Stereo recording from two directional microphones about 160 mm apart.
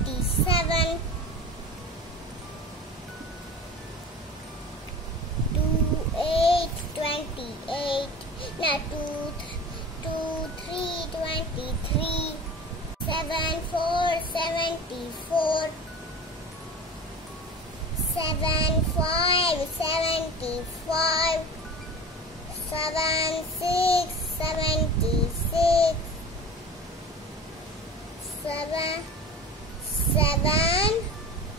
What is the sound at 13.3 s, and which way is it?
Child singing, 30° left (ahead or behind).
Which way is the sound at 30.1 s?
35° left (ahead or behind).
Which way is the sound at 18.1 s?
35° left (ahead or behind).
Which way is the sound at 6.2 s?
35° left (ahead or behind).